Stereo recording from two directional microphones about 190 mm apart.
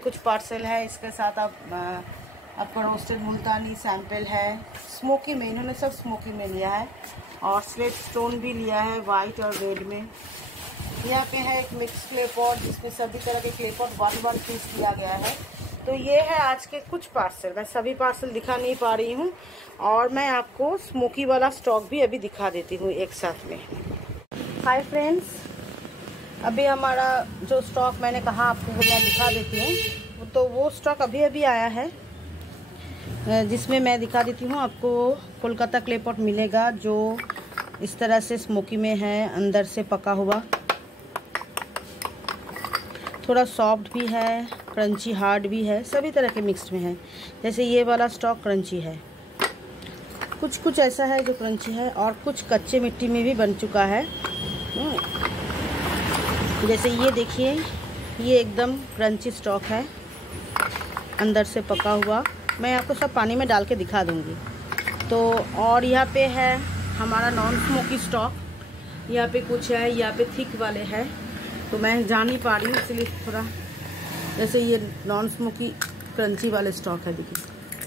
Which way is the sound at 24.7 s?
10° left (ahead or behind).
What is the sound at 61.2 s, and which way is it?
Speech, centre (ahead or behind).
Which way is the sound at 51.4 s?
30° right (ahead or behind).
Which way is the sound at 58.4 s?
5° right (ahead or behind).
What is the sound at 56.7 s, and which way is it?
Speech, 5° right (ahead or behind).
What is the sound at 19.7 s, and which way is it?
Speech, 5° left (ahead or behind).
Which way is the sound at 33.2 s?
Centre (ahead or behind).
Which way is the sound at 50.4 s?
15° right (ahead or behind).